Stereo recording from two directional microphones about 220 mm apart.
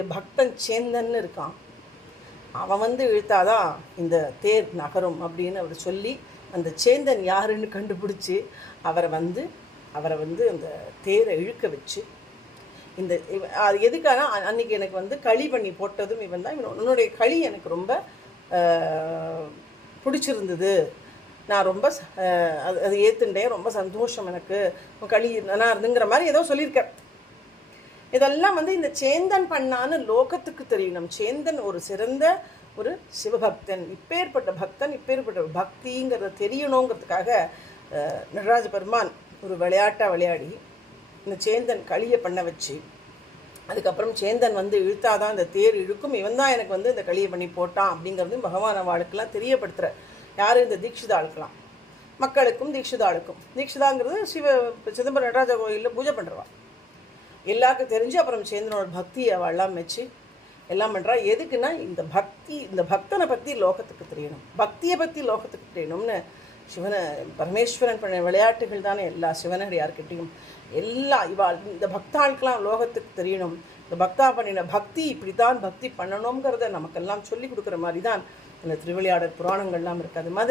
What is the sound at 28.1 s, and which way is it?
A woman's voice, 10° left (ahead or behind).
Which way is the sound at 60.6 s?
15° left (ahead or behind).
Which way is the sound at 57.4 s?
15° left (ahead or behind).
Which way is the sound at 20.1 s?
10° left (ahead or behind).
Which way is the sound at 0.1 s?
15° left (ahead or behind).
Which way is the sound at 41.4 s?
10° left (ahead or behind).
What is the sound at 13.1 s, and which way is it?
A woman's voice, 10° left (ahead or behind).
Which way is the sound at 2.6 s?
15° left (ahead or behind).